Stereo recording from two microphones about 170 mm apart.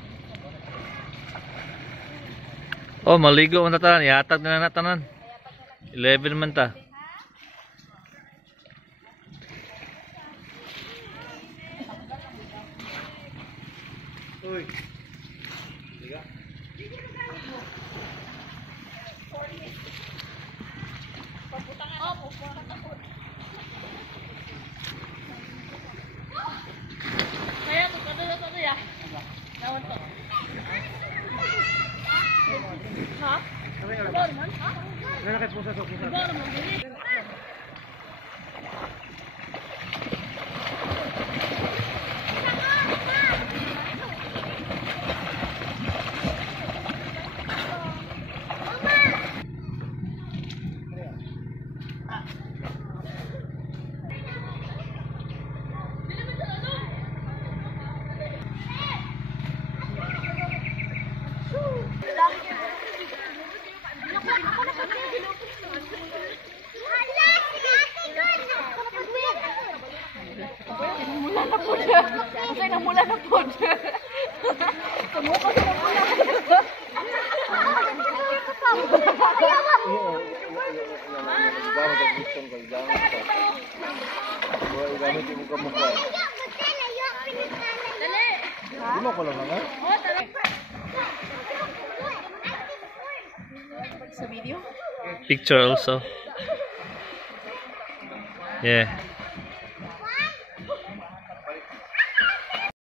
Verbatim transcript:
Oh, maligo man ta tanan, ihatag na na tanan. eleven man ta. Uy. Liga. Kaya to kada to ya. Nawan to. Ha? Dorman? Ha? Nana kay pusa to pusa. Dorman. Kasi namula na po. Kamuha kasi namula. Dali! Hindi mo ko lang nga? Oo, tara. Sa video? Picture also. Yeah.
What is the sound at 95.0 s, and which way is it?
Speech, centre (ahead or behind).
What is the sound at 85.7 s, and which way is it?
A child's voice, centre (ahead or behind).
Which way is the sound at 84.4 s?
20° left (ahead or behind).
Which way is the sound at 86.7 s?
15° right (ahead or behind).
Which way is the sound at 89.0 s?
Centre (ahead or behind).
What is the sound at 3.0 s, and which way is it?
Speech, 5° right (ahead or behind).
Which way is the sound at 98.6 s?
Centre (ahead or behind).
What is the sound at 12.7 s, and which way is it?
Vehicle, 35° left (ahead or behind).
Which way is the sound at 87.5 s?
Centre (ahead or behind).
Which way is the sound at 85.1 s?
15° left (ahead or behind).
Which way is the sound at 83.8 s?
Centre (ahead or behind).